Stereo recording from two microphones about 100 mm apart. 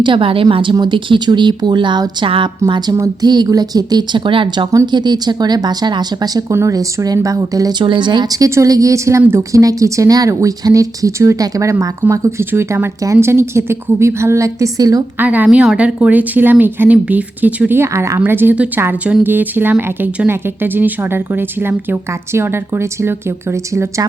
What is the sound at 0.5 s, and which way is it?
Speech, 50° right (ahead or behind).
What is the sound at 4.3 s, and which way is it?
A woman's voice, 60° right (ahead or behind).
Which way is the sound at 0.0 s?
60° right (ahead or behind).